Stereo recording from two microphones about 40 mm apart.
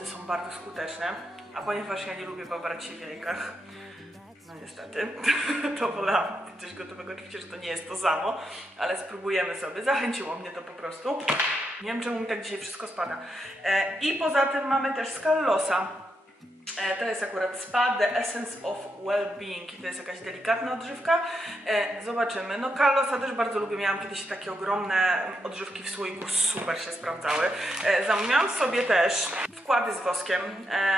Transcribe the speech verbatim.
są bardzo skuteczne, a ponieważ ja nie lubię babrać się w jajkach, no niestety, to wolałam coś gotowego. Oczywiście, że to nie jest to samo, ale spróbujemy sobie. Zachęciło mnie to po prostu. Nie wiem, czemu mi tak dzisiaj wszystko spada. E, I poza tym mamy też Scallosa. E, to jest akurat Spa The Essence of Well-Being i to jest jakaś delikatna odżywka. E, zobaczymy. No Scallosa też bardzo lubię. Miałam kiedyś takie ogromne odżywki w słoiku. Super się sprawdzały. E, zamówiłam sobie też wkłady z woskiem. E,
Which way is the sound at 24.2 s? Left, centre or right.
Centre.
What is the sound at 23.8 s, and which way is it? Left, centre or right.
A woman's voice, centre.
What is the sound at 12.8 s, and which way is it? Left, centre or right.
Speech, centre.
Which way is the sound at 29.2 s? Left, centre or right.
Right.